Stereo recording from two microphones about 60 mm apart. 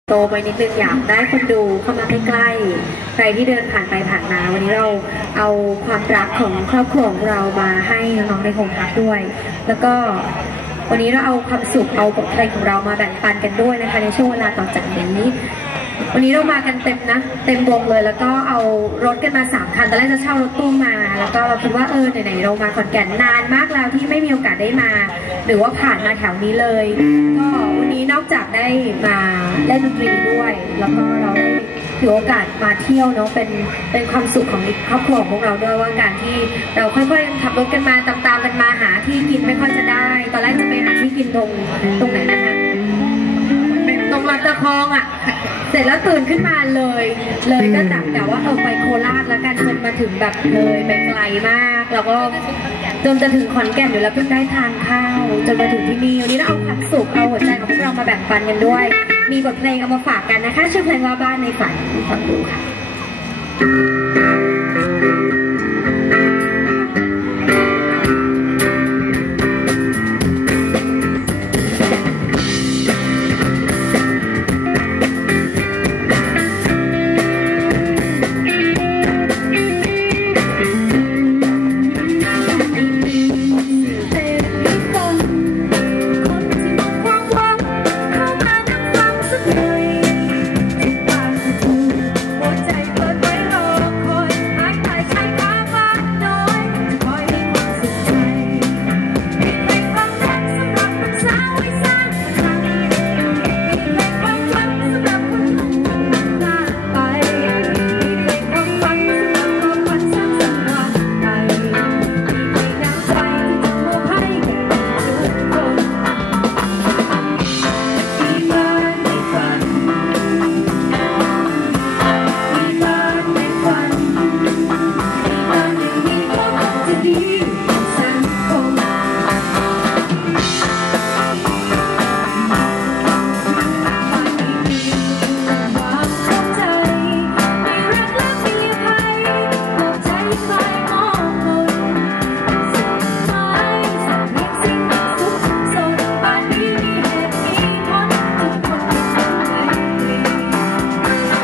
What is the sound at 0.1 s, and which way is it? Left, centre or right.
A woman's voice, right.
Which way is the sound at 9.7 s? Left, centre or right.
Right.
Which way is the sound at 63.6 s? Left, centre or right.
Right.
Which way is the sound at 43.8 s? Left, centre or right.
Right.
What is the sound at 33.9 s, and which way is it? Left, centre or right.
A woman's voice, right.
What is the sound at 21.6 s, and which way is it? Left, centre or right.
A woman's voice, right.